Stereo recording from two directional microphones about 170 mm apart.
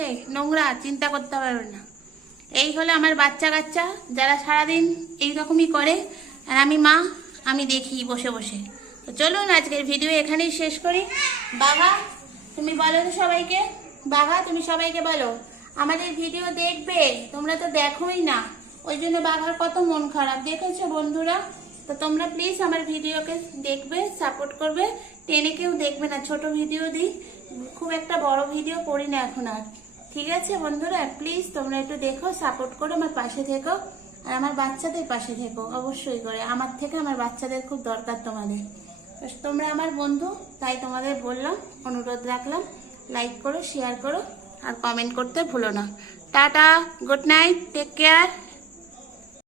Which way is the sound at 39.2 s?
35° right (ahead or behind).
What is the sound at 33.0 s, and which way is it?
A woman's voice, 20° right (ahead or behind).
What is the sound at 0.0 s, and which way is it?
A woman's voice, 5° right (ahead or behind).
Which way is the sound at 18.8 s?
20° right (ahead or behind).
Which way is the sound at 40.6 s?
15° right (ahead or behind).